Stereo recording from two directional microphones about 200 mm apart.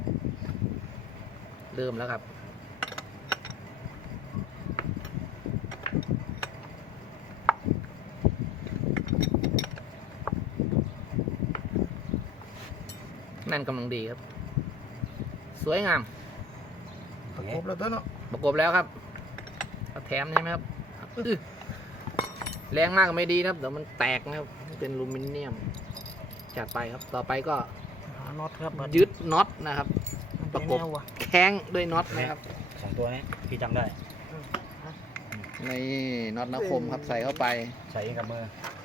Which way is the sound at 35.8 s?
45° left (ahead or behind).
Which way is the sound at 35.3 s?
10° left (ahead or behind).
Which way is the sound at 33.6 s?
30° right (ahead or behind).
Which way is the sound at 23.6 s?
Centre (ahead or behind).